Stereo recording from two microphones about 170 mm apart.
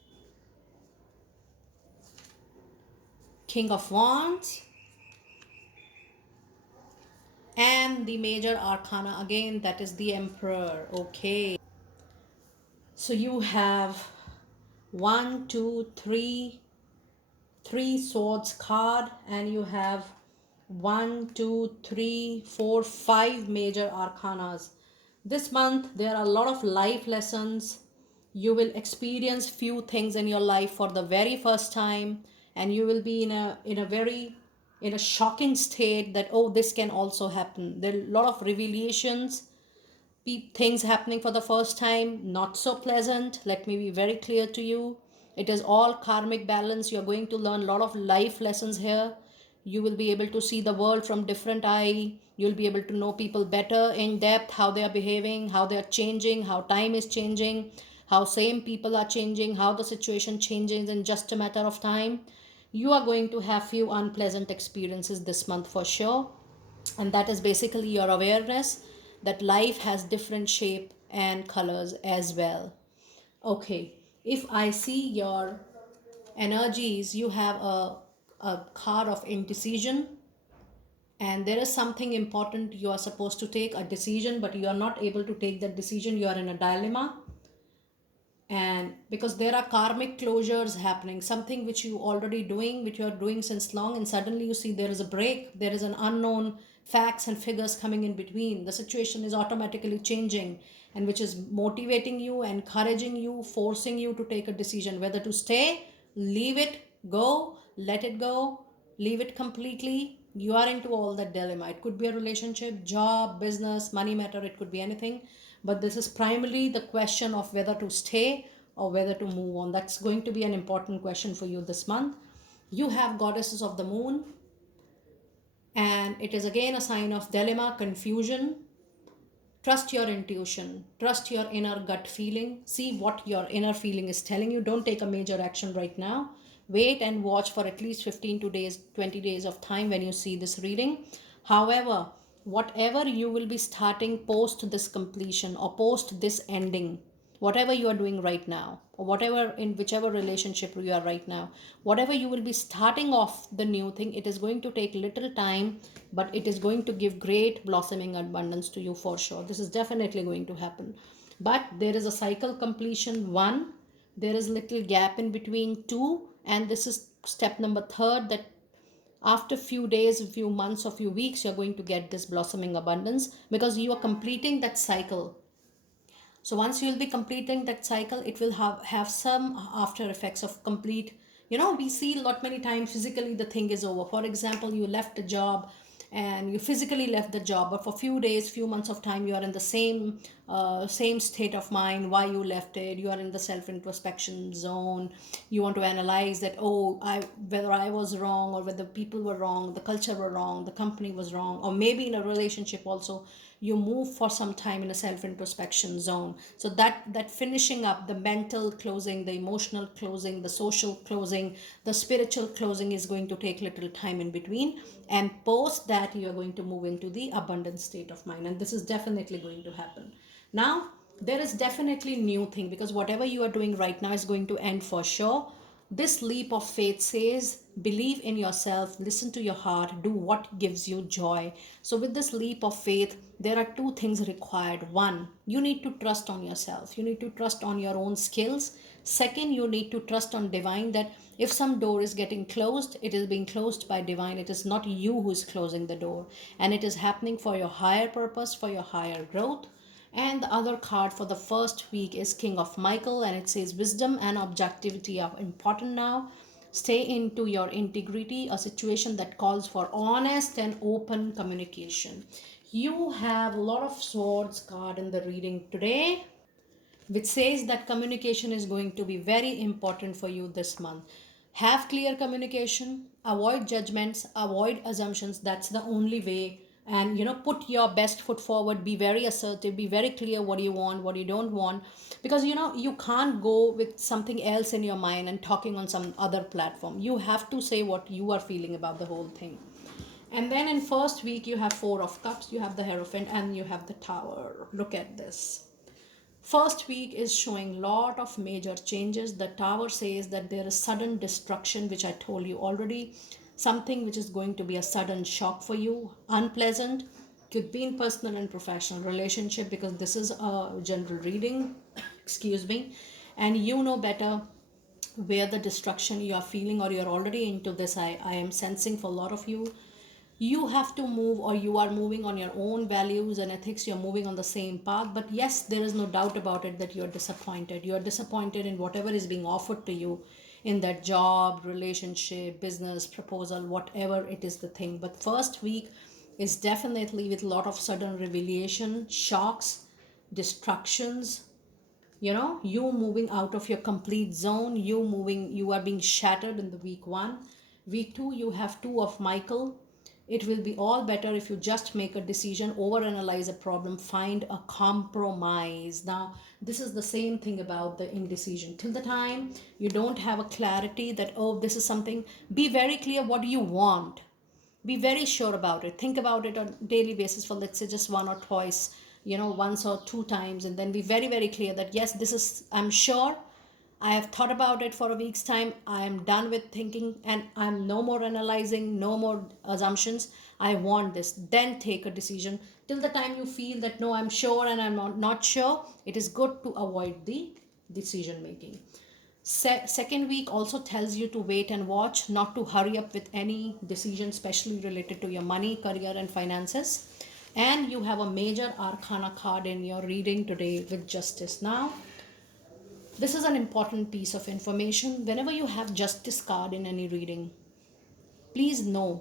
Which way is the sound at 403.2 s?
45° left (ahead or behind).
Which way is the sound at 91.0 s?
45° left (ahead or behind).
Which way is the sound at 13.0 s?
40° left (ahead or behind).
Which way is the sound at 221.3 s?
40° left (ahead or behind).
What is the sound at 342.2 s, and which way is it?
Speech, 35° left (ahead or behind).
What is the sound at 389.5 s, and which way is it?
Speech, 35° left (ahead or behind).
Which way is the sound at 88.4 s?
40° left (ahead or behind).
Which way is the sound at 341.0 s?
40° left (ahead or behind).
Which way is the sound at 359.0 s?
35° left (ahead or behind).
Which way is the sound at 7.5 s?
45° left (ahead or behind).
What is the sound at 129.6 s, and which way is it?
A woman's voice, 45° left (ahead or behind).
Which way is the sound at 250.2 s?
40° left (ahead or behind).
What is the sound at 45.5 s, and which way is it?
Speech, 40° left (ahead or behind).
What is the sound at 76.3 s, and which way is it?
A woman's voice, 45° left (ahead or behind).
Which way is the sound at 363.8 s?
35° left (ahead or behind).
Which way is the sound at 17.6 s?
40° left (ahead or behind).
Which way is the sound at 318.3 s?
40° left (ahead or behind).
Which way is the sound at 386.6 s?
35° left (ahead or behind).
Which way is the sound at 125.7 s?
45° left (ahead or behind).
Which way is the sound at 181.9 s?
40° left (ahead or behind).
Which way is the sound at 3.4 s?
45° left (ahead or behind).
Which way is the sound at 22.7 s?
40° left (ahead or behind).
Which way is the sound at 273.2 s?
45° left (ahead or behind).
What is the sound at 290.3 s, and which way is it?
A woman's voice, 35° left (ahead or behind).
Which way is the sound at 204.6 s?
45° left (ahead or behind).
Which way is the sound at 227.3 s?
40° left (ahead or behind).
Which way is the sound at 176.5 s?
45° left (ahead or behind).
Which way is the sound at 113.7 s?
45° left (ahead or behind).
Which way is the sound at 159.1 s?
40° left (ahead or behind).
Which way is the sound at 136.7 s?
45° left (ahead or behind).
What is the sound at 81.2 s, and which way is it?
A woman's voice, 45° left (ahead or behind).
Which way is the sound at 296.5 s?
40° left (ahead or behind).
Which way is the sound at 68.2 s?
40° left (ahead or behind).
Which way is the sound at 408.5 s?
45° left (ahead or behind).